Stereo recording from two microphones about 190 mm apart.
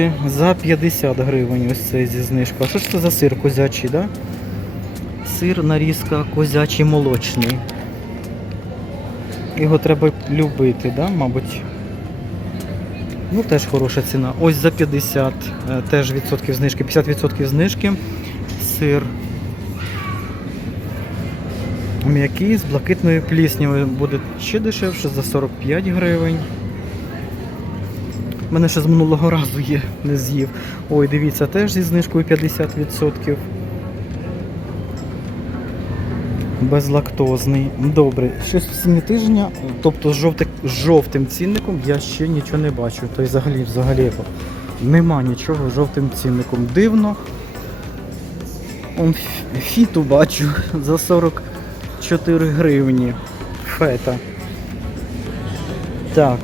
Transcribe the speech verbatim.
За п'ятдесят гривень ось цей зі знижкою. А що ж це за сир козячий, да? Сир нарізка козячий молочний. Його треба любити, да, мабуть. Ну, теж хороша ціна. Ось за п'ятдесят теж відсотків знижки, п'ятдесят відсотків знижки. Сир м'який з блакитною пліснявою. Буде ще дешевше, за сорок п'ять гривень. У мене ще з минулого разу є, не з'їв. Ой, дивіться, теж зі знижкою п'ятдесят відсотків. Безлактозний. Добре, щось в ціні тижня, тобто з, жовтик, з жовтим цінником я ще нічого не бачу. Тобто взагалі, взагалі нема нічого з жовтим цінником. Дивно. Он фіту бачу за сорок чотири гривні. Фета. Так.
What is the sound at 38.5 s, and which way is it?
Speech, 25° left (ahead or behind).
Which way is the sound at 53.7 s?
10° left (ahead or behind).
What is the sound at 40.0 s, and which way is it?
Speech, 5° left (ahead or behind).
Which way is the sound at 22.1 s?
10° left (ahead or behind).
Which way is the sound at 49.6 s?
5° right (ahead or behind).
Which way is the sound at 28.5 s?
15° left (ahead or behind).